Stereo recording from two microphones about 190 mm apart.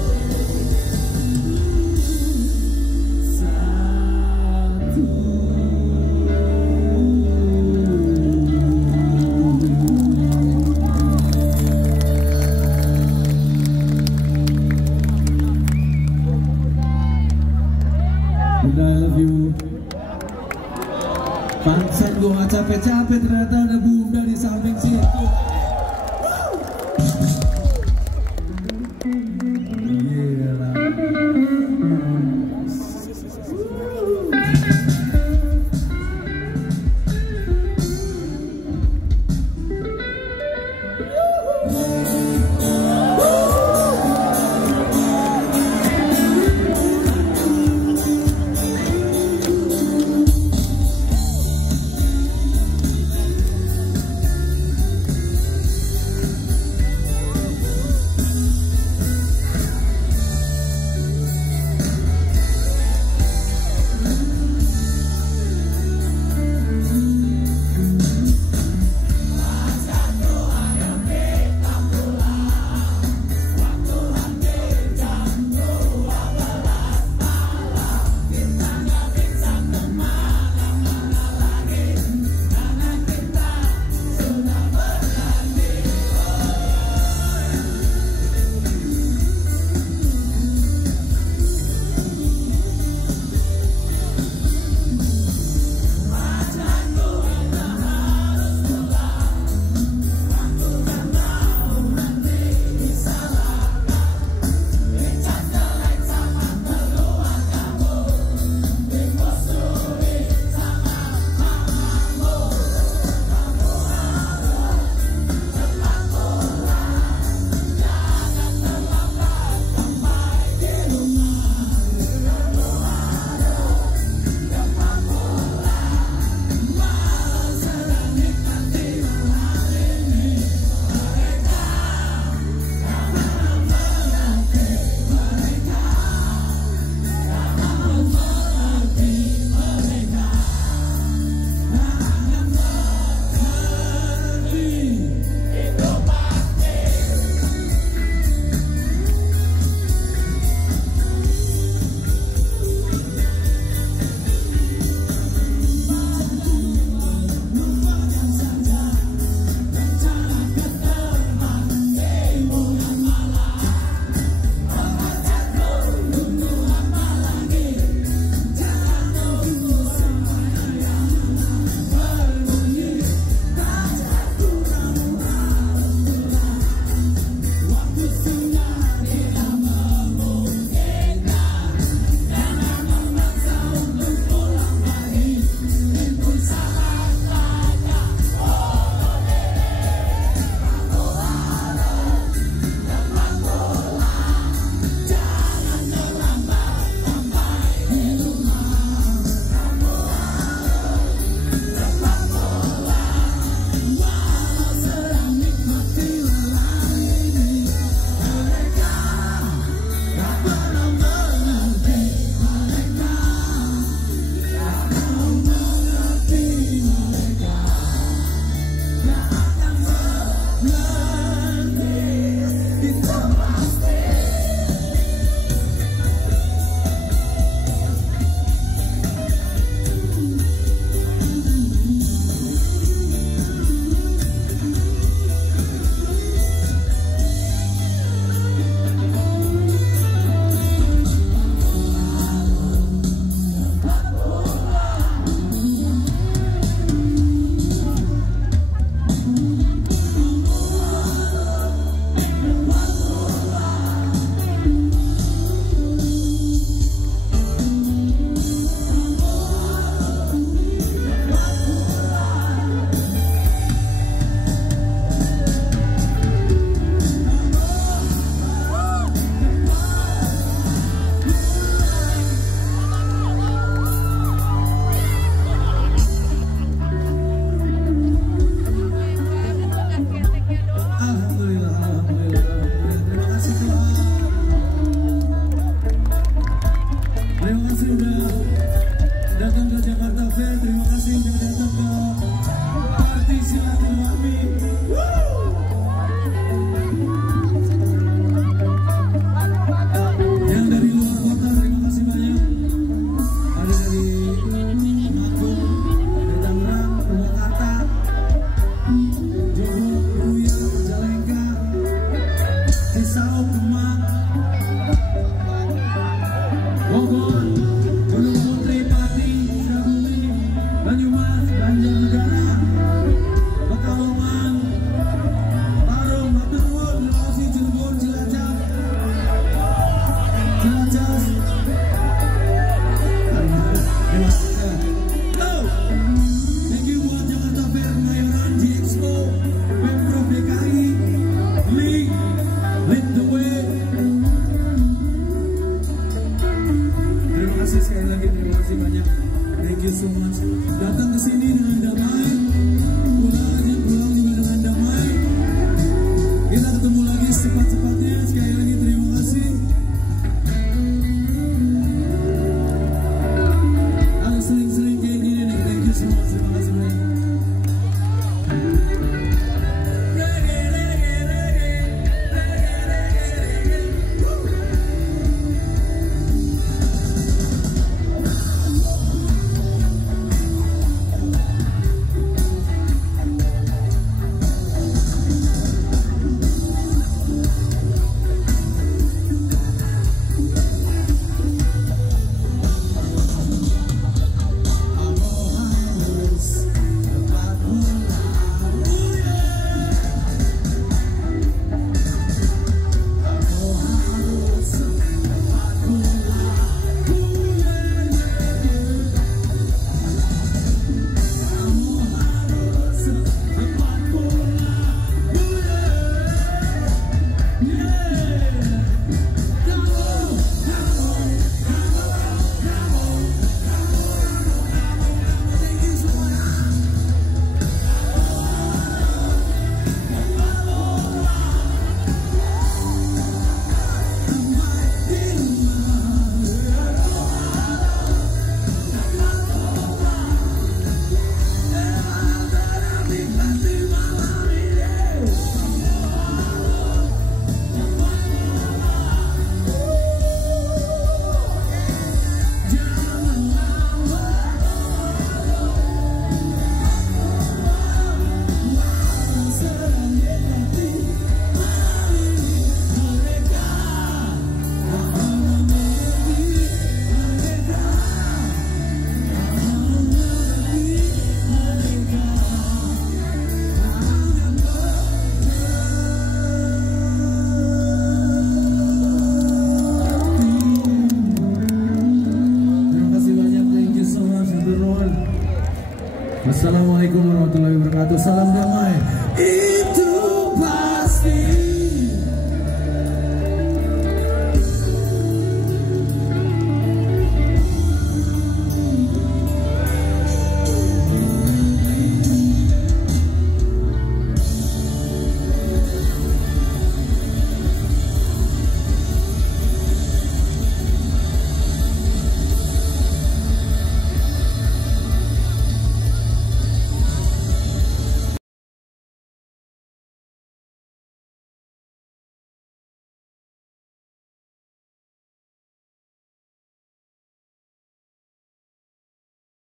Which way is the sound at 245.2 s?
30° right (ahead or behind).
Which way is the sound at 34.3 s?
20° right (ahead or behind).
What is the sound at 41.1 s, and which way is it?
Music, 25° right (ahead or behind).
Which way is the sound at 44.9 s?
35° right (ahead or behind).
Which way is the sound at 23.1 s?
35° right (ahead or behind).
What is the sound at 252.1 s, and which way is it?
Music, 30° right (ahead or behind).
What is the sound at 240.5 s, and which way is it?
Music, 30° right (ahead or behind).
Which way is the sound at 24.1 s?
35° right (ahead or behind).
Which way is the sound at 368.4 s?
55° right (ahead or behind).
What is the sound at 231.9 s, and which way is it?
Music, 35° right (ahead or behind).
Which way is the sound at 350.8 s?
50° right (ahead or behind).